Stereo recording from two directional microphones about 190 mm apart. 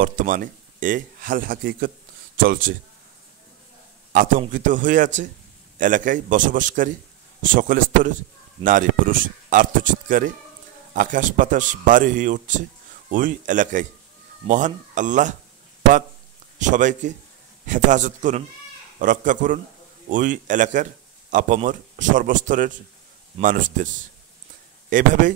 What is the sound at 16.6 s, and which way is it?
A man's voice, 40° right (ahead or behind).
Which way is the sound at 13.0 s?
45° right (ahead or behind).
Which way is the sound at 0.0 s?
45° right (ahead or behind).